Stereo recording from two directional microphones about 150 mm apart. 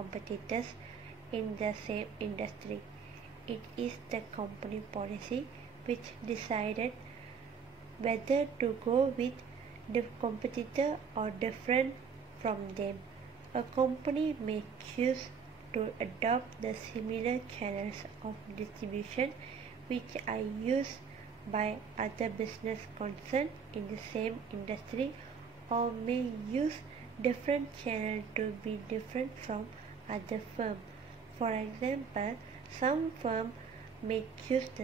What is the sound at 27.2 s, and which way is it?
A woman's voice, 45° right (ahead or behind).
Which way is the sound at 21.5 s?
50° right (ahead or behind).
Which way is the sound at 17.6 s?
45° right (ahead or behind).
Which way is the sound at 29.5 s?
45° right (ahead or behind).